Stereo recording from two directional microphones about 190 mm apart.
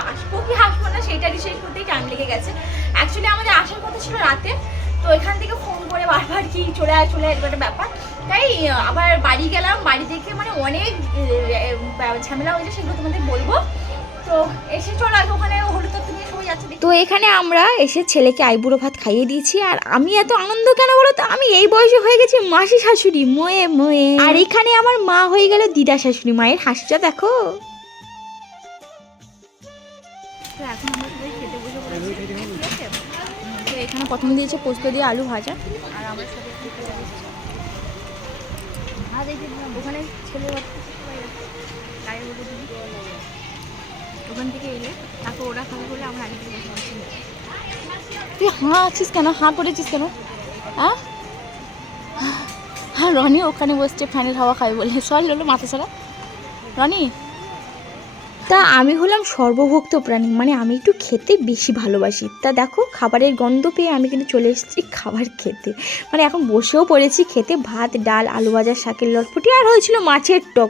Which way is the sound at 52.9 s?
20° left (ahead or behind).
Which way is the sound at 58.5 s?
20° left (ahead or behind).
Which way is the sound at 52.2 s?
25° left (ahead or behind).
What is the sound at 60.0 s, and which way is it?
Speech, 15° left (ahead or behind).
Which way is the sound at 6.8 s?
Centre (ahead or behind).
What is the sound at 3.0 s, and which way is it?
A woman's voice, 5° left (ahead or behind).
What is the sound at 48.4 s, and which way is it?
A woman's voice, 25° left (ahead or behind).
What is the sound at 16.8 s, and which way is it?
Speech, 15° left (ahead or behind).